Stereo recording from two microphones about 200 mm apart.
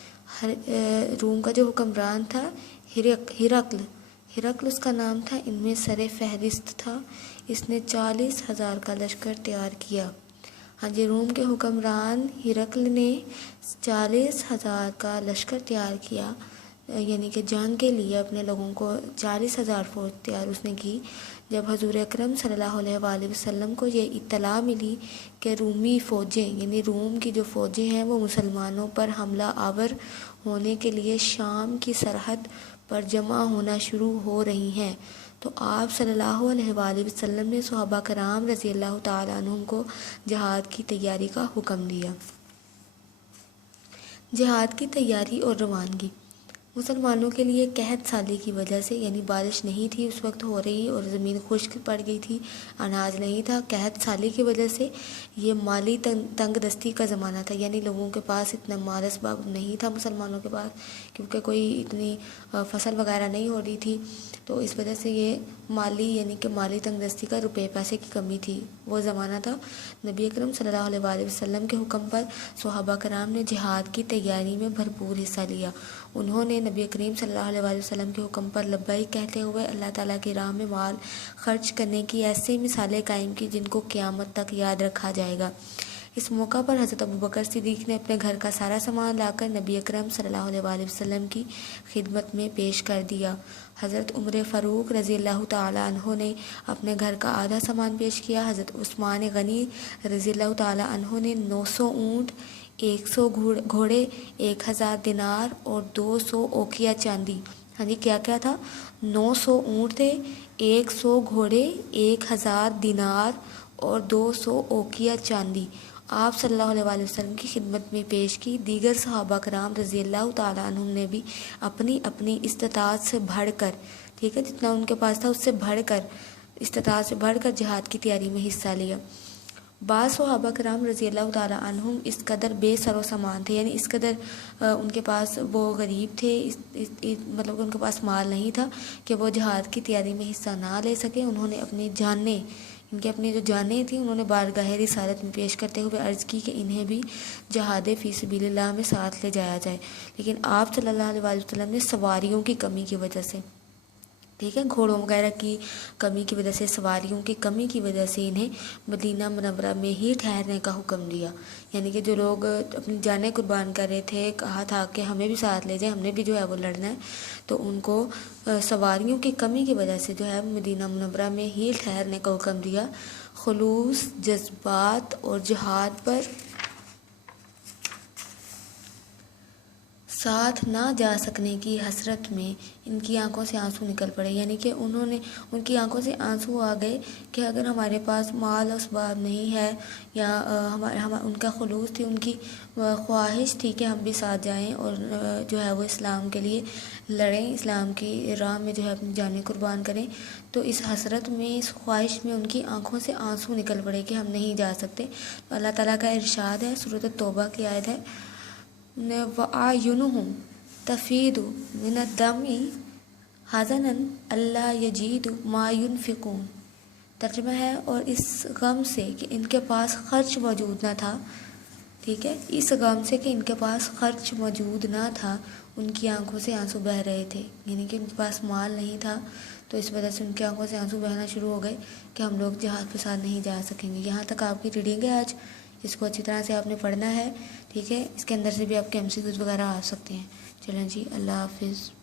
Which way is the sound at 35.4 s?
40° left (ahead or behind).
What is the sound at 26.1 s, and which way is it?
A woman's voice, 50° left (ahead or behind).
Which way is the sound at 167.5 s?
45° left (ahead or behind).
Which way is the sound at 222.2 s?
30° left (ahead or behind).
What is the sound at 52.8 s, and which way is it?
A woman's voice, 35° left (ahead or behind).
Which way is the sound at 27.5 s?
40° left (ahead or behind).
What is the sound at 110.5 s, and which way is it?
A woman's voice, 35° left (ahead or behind).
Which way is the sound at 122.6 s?
35° left (ahead or behind).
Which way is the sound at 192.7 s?
35° left (ahead or behind).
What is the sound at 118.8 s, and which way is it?
A woman's voice, 40° left (ahead or behind).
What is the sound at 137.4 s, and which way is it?
A woman's voice, 35° left (ahead or behind).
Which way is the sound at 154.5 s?
40° left (ahead or behind).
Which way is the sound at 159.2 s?
35° left (ahead or behind).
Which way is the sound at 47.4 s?
30° left (ahead or behind).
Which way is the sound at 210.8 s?
25° left (ahead or behind).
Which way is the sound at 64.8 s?
30° left (ahead or behind).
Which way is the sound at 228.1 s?
30° left (ahead or behind).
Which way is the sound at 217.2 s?
30° left (ahead or behind).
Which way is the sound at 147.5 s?
35° left (ahead or behind).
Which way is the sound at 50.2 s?
40° left (ahead or behind).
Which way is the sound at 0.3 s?
35° left (ahead or behind).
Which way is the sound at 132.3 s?
40° left (ahead or behind).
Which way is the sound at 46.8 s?
35° left (ahead or behind).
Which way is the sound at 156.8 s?
35° left (ahead or behind).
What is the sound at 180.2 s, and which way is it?
A woman's voice, 30° left (ahead or behind).